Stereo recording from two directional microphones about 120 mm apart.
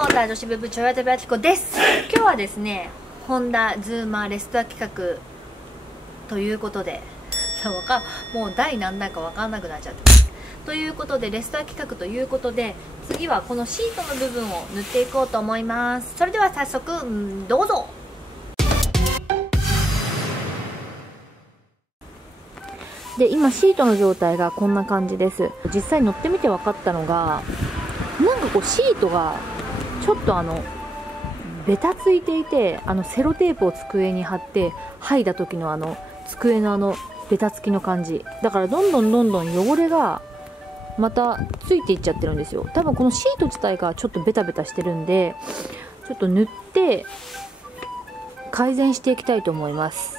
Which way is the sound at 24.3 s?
15° right (ahead or behind).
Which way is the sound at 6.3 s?
5° right (ahead or behind).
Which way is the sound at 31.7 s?
15° right (ahead or behind).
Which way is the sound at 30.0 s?
10° right (ahead or behind).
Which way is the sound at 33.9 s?
15° right (ahead or behind).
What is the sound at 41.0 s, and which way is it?
Speech, 30° right (ahead or behind).